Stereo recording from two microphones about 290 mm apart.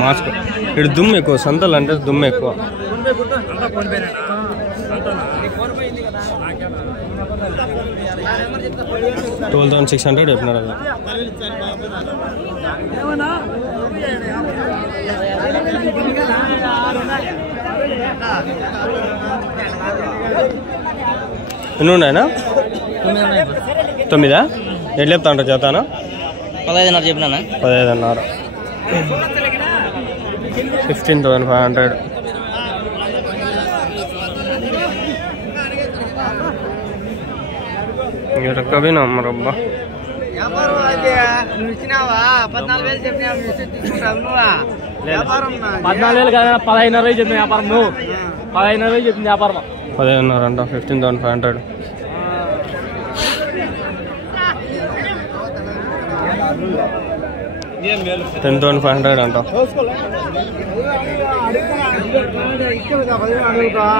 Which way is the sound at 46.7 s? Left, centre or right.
Centre.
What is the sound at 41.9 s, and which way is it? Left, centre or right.
A man's voice, centre.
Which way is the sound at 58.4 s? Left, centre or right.
Centre.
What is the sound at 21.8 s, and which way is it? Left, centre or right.
Speech, centre.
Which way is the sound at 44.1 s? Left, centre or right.
Centre.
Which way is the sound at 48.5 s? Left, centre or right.
Centre.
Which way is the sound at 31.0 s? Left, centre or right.
Centre.